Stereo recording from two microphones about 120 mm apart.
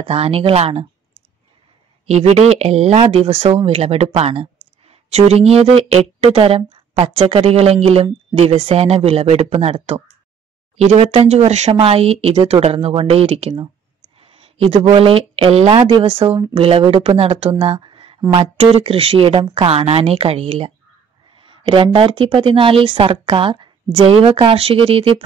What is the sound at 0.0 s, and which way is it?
Speech, 55° right (ahead or behind).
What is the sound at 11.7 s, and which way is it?
Speech, 55° right (ahead or behind).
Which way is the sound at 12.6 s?
55° right (ahead or behind).